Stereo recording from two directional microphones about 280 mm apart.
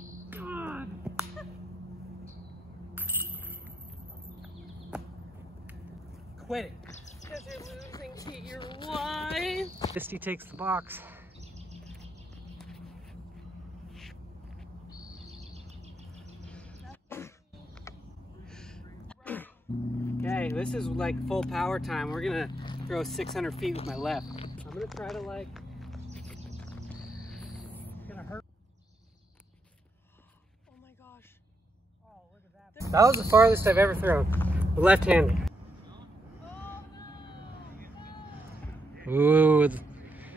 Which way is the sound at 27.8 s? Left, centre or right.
Centre.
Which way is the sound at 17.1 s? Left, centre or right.
Centre.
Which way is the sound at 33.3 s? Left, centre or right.
Centre.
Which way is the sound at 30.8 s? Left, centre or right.
Centre.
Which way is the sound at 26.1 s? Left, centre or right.
Centre.